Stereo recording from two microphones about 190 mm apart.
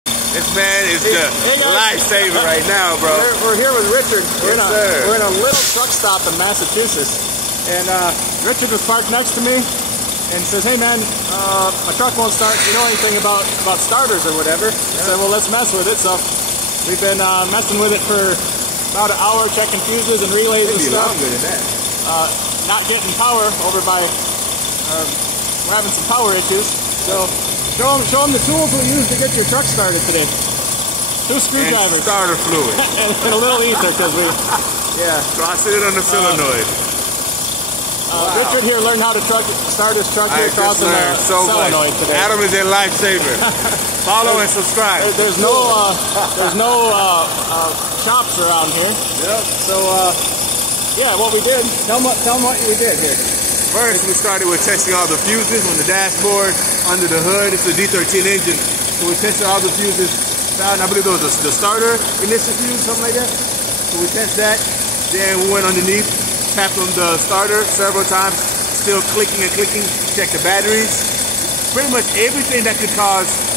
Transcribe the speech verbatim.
This man is the hey lifesaver right now, bro. We're, we're here with Richard. We're, yes, in a, we're in a little truck stop in Massachusetts. And uh, Richard was parked next to me and says, hey man, uh, my truck won't start. Do you know anything about, about starters or whatever? Yeah. I said, well, let's mess with it. So we've been uh, messing with it for about an hour, checking fuses and relays Maybe and stuff. Longer than that. Uh, not getting power over by, uh, we're having some power issues. So. Show them, show them the tools we use to get your truck started today. Two screwdrivers. And starter fluid. and, and a little ether because we... Yeah. Crossing it on the solenoid. Uh, uh, wow. Richard here learned how to truck, start his truck here crossing the so solenoid much. today. Adam is a lifesaver. Follow and subscribe. There, there's no, uh, there's no uh, uh, shops around here. Yep. So, uh, yeah, what we did, tell them, tell them what we did here. First, we started with testing all the fuses on the dashboard, under the hood. It's a D thirteen engine, so we tested all the fuses. Found, I believe there was a, the starter ignition fuse, something like that. So we tested that. Then we went underneath, tapped on the starter several times, still clicking and clicking. Checked the batteries. Pretty much everything that could cause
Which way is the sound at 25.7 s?
25° left (ahead or behind).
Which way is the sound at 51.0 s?
30° left (ahead or behind).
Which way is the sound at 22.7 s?
25° left (ahead or behind).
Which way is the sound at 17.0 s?
20° left (ahead or behind).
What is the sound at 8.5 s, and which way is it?
Speech, 25° left (ahead or behind).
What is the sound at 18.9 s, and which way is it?
Speech, 25° left (ahead or behind).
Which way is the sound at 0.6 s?
5° right (ahead or behind).